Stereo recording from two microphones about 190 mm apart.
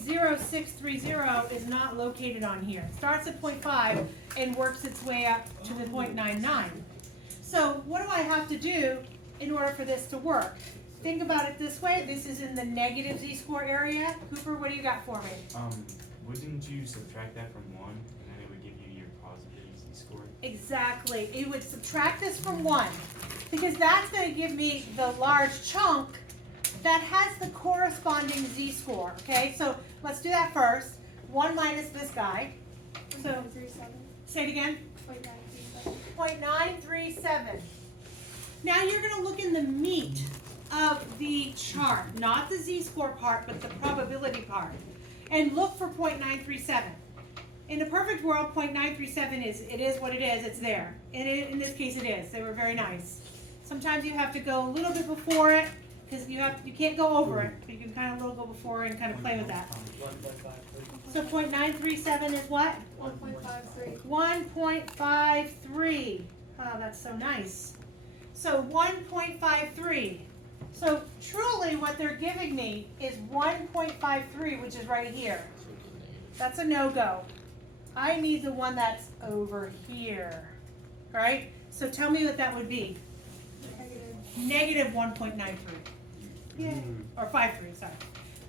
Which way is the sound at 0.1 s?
25° right (ahead or behind).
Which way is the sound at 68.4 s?
35° right (ahead or behind).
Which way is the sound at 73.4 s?
15° right (ahead or behind).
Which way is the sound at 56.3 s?
30° right (ahead or behind).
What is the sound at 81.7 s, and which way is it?
A woman's voice, 25° right (ahead or behind).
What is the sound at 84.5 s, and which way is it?
A woman's voice, 35° right (ahead or behind).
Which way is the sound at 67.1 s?
30° right (ahead or behind).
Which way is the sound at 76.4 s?
20° right (ahead or behind).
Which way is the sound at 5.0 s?
30° right (ahead or behind).